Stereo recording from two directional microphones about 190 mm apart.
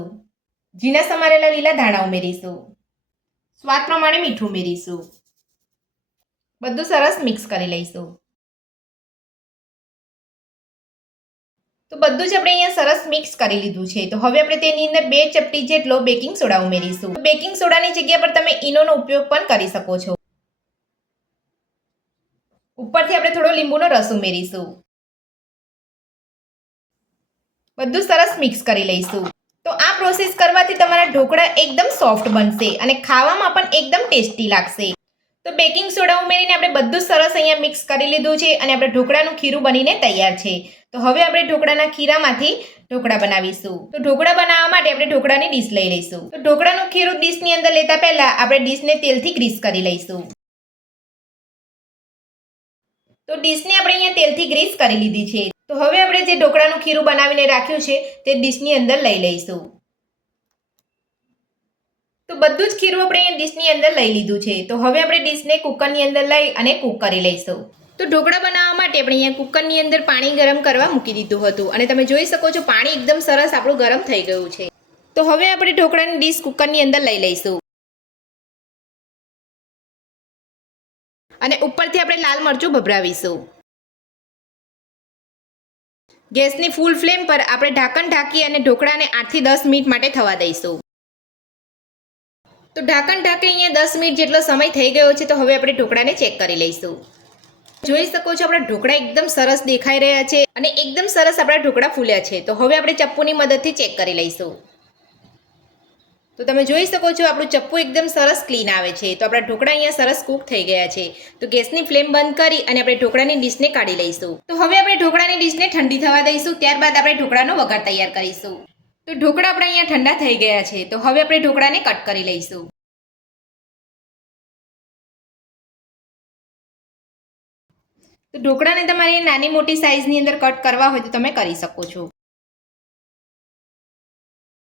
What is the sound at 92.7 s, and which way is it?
A woman's voice, 55° left (ahead or behind).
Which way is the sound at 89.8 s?
60° left (ahead or behind).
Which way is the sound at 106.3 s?
45° left (ahead or behind).